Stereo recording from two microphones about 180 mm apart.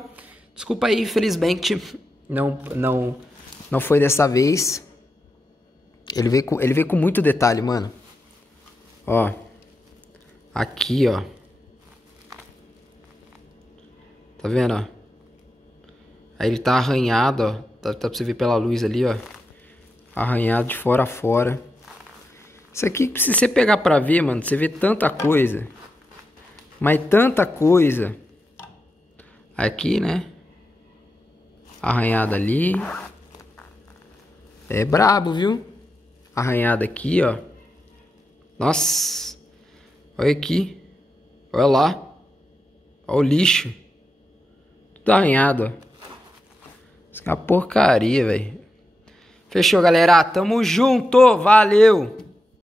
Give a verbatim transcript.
Desculpa aí, infelizmente, não, não, não foi dessa vez. Ele veio com, ele veio com muito detalhe, mano. Ó. Aqui, ó. Tá vendo, ó? Aí ele tá arranhado, ó. Dá, dá pra você ver pela luz ali, ó. Arranhado de fora a fora. Isso aqui, se você pegar pra ver, mano, você vê tanta coisa. Mas tanta coisa. Aqui, né? Arranhado ali. É brabo, viu? Arranhado aqui, ó. Nossa. Olha aqui. Olha lá. Olha o lixo. Tudo arranhado, ó. Isso é uma porcaria, velho. Fechou, galera. Tamo junto. Valeu.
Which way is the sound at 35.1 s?
25° left (ahead or behind).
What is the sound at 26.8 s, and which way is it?
Speech, 10° left (ahead or behind).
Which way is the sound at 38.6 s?
5° left (ahead or behind).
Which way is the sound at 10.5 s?
5° left (ahead or behind).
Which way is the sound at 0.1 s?
5° right (ahead or behind).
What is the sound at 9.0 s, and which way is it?
A man's voice, 10° left (ahead or behind).